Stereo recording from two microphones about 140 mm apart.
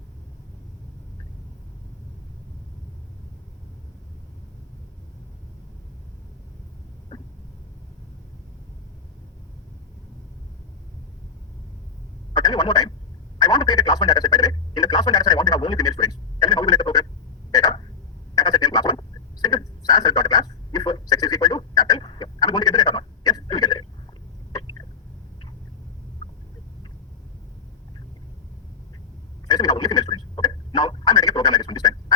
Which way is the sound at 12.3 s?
30° left (ahead or behind).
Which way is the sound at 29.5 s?
30° left (ahead or behind).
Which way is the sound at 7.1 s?
35° left (ahead or behind).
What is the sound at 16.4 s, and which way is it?
Telephone, 30° left (ahead or behind).